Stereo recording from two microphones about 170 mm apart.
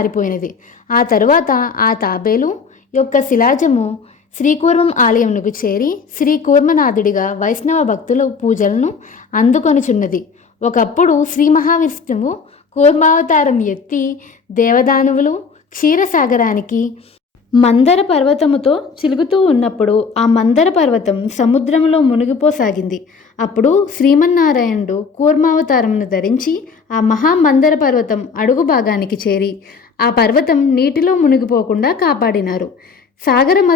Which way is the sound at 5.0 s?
50° left (ahead or behind).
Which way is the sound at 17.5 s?
35° left (ahead or behind).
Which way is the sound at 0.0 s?
50° left (ahead or behind).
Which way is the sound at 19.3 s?
35° left (ahead or behind).